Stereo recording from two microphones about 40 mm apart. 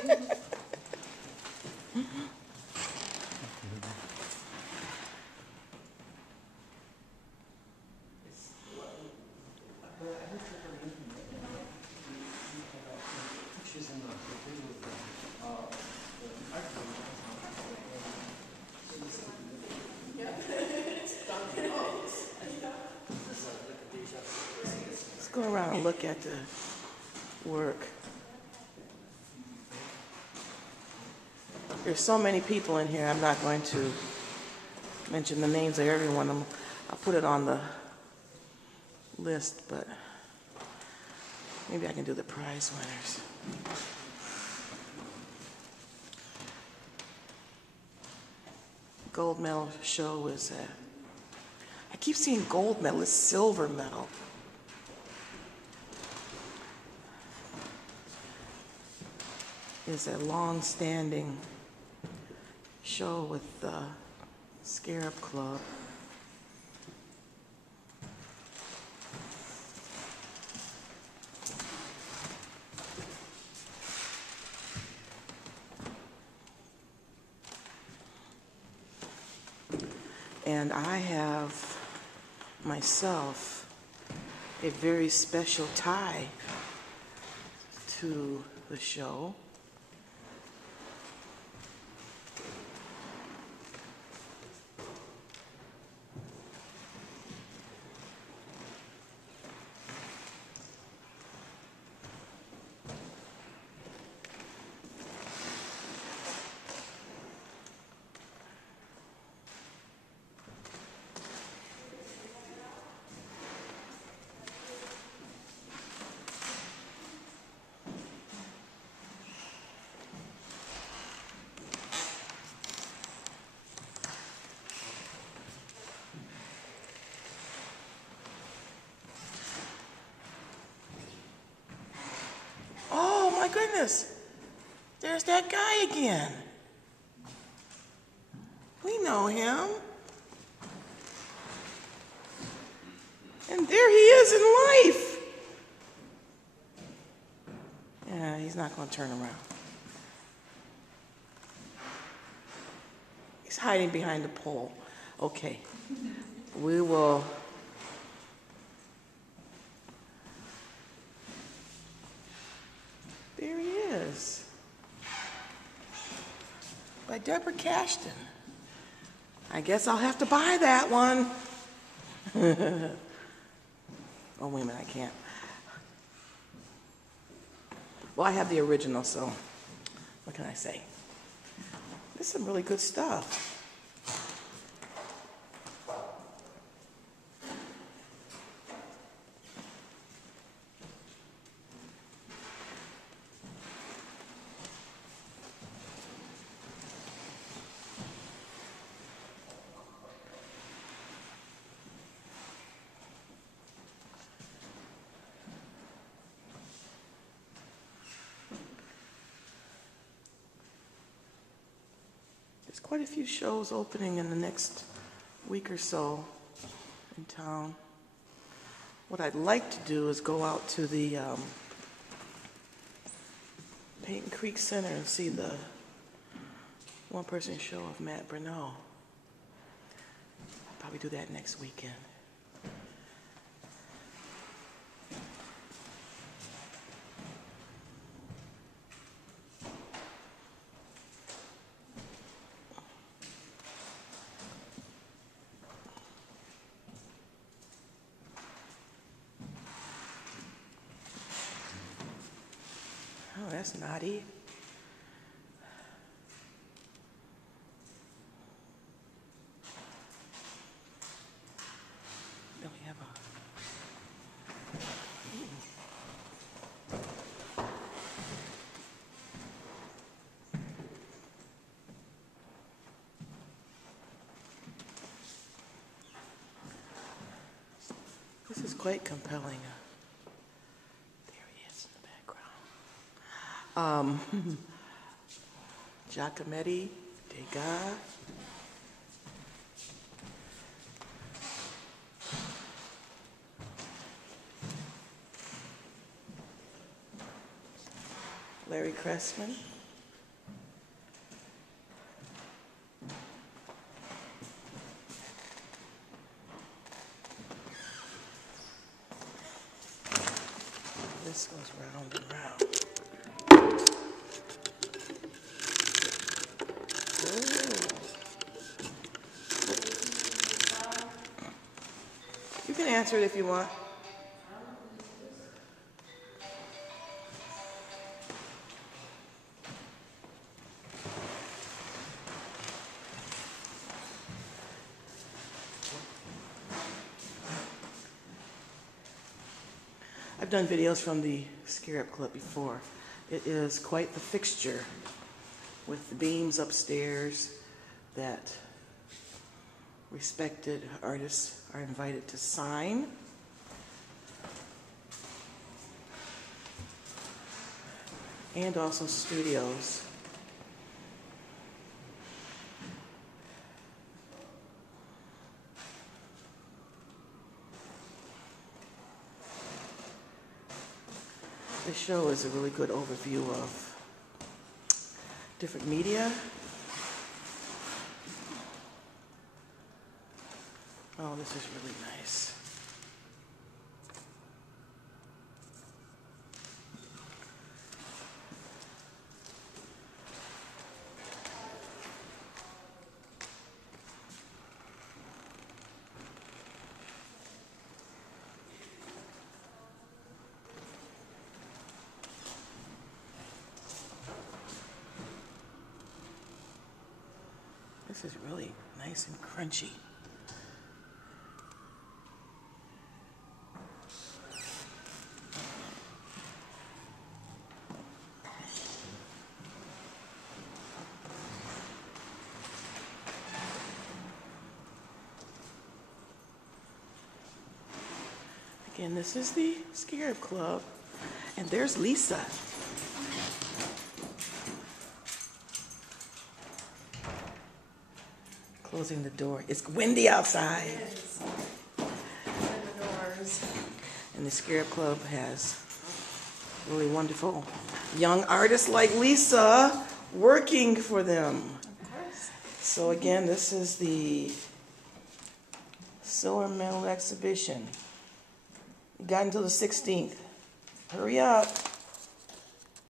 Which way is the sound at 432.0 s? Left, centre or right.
Centre.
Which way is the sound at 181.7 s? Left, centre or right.
Centre.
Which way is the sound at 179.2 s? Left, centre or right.
Centre.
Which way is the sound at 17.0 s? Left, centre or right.
Centre.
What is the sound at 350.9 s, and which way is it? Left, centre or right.
Speech, centre.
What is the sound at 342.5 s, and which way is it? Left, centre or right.
Speech, left.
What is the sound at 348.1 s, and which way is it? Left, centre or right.
Speech, left.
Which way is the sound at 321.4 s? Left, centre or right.
Centre.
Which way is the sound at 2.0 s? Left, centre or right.
Centre.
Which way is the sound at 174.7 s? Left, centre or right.
Left.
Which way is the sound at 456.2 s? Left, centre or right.
Left.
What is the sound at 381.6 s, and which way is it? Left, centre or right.
Speech, centre.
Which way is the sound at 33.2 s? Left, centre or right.
Centre.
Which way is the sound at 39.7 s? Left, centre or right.
Centre.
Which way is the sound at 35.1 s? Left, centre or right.
Centre.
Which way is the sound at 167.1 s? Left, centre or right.
Centre.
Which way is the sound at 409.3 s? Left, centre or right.
Centre.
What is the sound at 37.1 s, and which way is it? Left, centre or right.
Speech, centre.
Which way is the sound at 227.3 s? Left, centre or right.
Centre.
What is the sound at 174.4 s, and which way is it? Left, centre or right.
Speech, centre.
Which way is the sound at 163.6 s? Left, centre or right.
Left.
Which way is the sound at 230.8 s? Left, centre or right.
Left.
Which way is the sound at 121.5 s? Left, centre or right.
Centre.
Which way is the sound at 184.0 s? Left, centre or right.
Centre.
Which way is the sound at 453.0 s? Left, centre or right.
Left.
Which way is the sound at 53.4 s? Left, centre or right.
Centre.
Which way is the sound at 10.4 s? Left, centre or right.
Centre.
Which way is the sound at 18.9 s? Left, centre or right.
Left.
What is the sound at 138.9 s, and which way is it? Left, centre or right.
A woman's voice, centre.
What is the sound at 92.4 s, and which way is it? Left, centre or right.
Printer, left.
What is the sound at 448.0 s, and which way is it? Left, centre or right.
A woman's voice, left.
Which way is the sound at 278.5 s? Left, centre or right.
Centre.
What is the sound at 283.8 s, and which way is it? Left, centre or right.
A woman's voice, left.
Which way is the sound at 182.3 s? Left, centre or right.
Left.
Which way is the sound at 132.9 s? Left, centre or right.
Centre.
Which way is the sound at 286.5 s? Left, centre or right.
Left.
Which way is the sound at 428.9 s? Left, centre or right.
Left.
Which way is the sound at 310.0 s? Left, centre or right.
Left.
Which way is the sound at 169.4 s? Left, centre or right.
Centre.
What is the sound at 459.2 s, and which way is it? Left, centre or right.
A woman's voice, centre.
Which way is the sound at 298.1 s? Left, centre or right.
Centre.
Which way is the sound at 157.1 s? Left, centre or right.
Centre.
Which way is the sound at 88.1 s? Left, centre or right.
Left.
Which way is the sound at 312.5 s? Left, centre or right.
Centre.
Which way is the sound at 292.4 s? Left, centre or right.
Centre.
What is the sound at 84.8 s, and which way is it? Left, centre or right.
Speech, left.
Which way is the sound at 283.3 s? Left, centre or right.
Centre.